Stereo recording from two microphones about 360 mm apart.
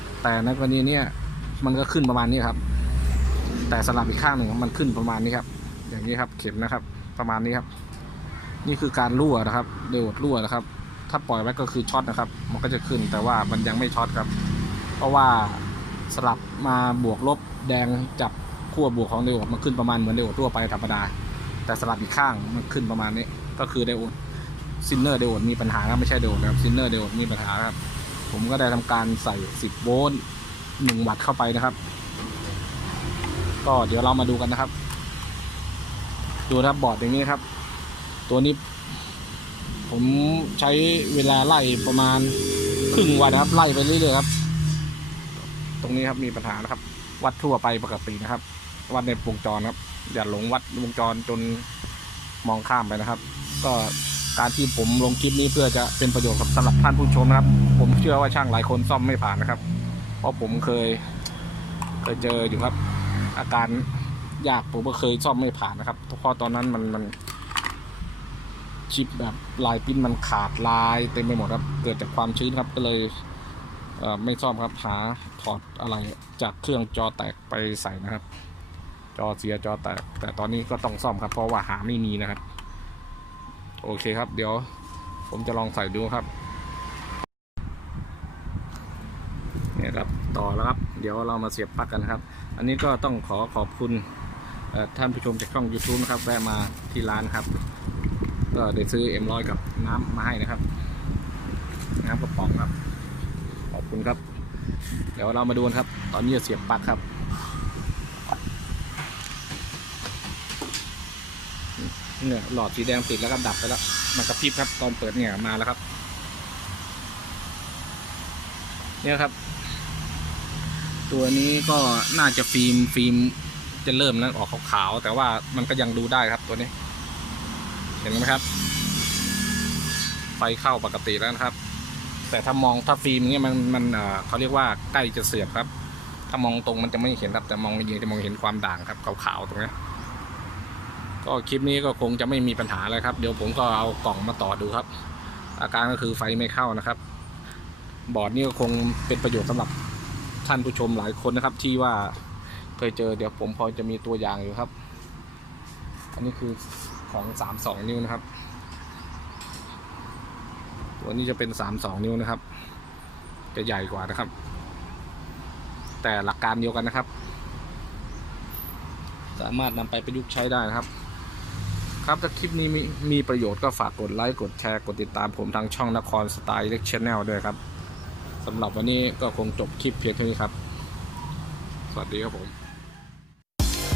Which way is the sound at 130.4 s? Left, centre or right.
Centre.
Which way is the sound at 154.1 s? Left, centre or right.
Centre.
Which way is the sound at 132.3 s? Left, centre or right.
Right.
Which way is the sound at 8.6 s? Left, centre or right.
Centre.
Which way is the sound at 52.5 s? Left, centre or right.
Centre.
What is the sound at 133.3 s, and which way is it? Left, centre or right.
Speech, centre.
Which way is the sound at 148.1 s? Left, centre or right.
Centre.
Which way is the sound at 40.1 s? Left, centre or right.
Centre.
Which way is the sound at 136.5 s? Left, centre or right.
Right.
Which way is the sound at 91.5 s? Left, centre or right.
Right.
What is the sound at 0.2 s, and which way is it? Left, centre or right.
Speech, centre.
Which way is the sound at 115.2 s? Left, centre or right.
Centre.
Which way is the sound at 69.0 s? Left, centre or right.
Centre.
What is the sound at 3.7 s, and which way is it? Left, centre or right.
Speech, centre.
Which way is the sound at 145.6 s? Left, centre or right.
Centre.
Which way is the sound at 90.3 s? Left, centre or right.
Right.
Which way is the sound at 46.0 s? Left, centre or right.
Centre.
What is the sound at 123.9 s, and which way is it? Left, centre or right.
Speech, centre.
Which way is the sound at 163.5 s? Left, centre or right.
Centre.